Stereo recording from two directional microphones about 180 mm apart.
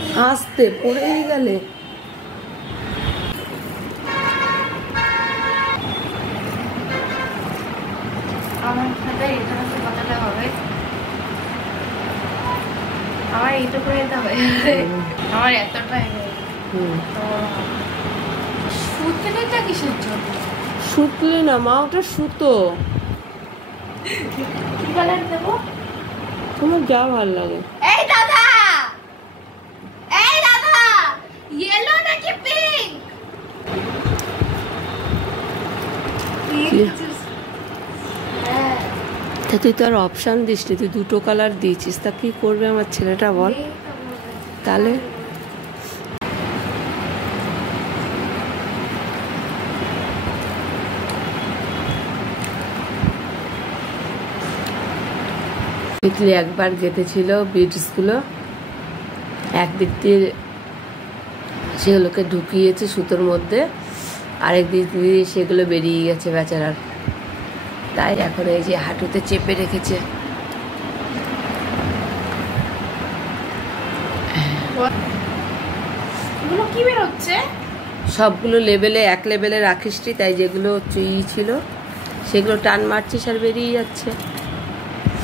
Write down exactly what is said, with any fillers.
আস্তে পড়েই গেলে। আমার সাথে এটা কথাটা হবে, আমার এইটুকু নিতে হবে, আমার এতটাই সুতলেটা কিসের জন্য? সুতলে না মা, ওটা সুতো। কি কালার দেবো? তোমার যা ভালো লাগে। এই দাদা, এই দাদা, ইয়েলো নাকি পিঙ্ক? তা তুই তো আর অপশান দিস নি, তুই দুটো কালার দিয়েছিস, তা কি করবে আমার ছেলেটা বল? তাহলে তিতলি একবার গেঁথেছিল বিডসগুলো, একদিক দিয়ে সেগুলোকে ঢুকিয়েছে সুতোর মধ্যে, আরেক দিক দিয়ে সেগুলো বেরিয়ে গেছে বেচারার। তাই এখন এই যে হাঁটুতে চেপে রেখেছে। কি বেরোচ্ছে? সবগুলো লেবেলে এক লেবেলে রাখিসটি, তাই যেগুলো চুই ছিল সেগুলো টান মারছিস আর বেরিয়ে যাচ্ছে।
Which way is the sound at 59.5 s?
5° right (ahead or behind).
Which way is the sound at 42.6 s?
40° right (ahead or behind).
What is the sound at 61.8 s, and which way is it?
Speech, 5° right (ahead or behind).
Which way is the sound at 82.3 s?
5° right (ahead or behind).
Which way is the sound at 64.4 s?
5° right (ahead or behind).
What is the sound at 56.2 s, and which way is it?
A woman's voice, 10° right (ahead or behind).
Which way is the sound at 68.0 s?
10° right (ahead or behind).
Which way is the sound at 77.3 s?
5° left (ahead or behind).